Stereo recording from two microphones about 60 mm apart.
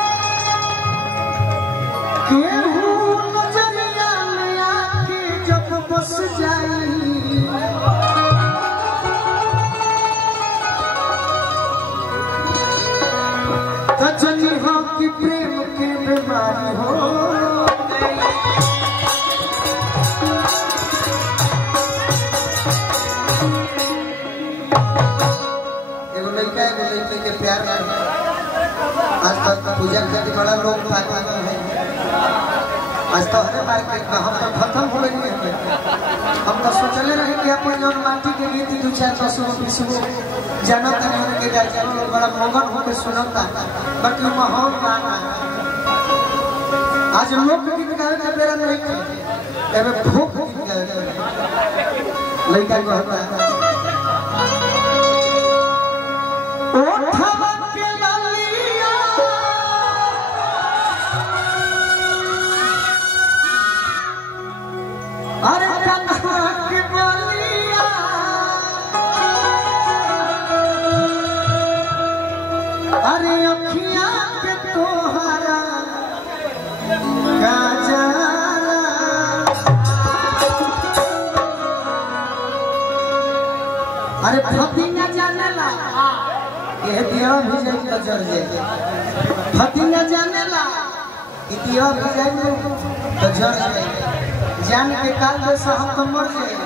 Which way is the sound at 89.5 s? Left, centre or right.
Left.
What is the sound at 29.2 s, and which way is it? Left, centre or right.
Speech, left.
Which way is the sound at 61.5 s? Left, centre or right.
Right.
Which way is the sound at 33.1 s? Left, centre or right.
Left.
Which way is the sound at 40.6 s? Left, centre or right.
Left.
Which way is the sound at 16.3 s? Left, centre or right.
Left.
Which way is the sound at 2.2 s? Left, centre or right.
Left.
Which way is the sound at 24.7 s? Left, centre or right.
Left.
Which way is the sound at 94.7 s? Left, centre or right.
Left.